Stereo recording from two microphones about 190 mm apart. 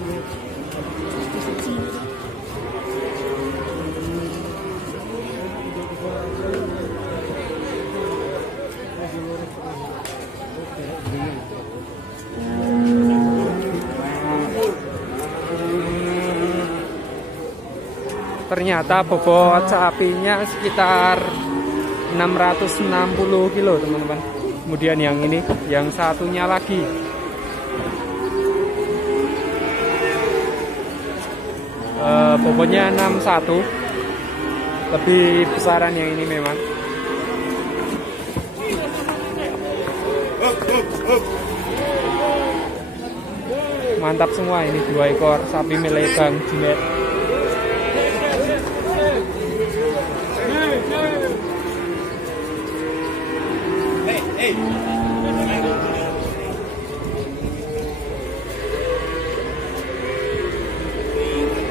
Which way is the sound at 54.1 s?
40° left (ahead or behind).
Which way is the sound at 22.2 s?
10° left (ahead or behind).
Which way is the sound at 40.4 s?
65° left (ahead or behind).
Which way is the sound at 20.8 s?
5° left (ahead or behind).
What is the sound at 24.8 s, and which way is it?
Speech, 10° left (ahead or behind).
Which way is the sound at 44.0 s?
10° left (ahead or behind).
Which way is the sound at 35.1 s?
15° left (ahead or behind).